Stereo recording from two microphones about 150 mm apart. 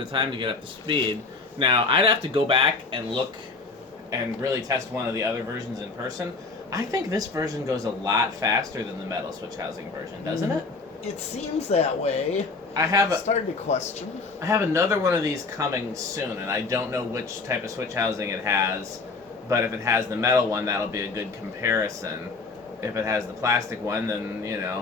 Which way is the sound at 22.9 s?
20° right (ahead or behind).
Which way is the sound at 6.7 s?
25° right (ahead or behind).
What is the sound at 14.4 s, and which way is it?
Speech, 20° right (ahead or behind).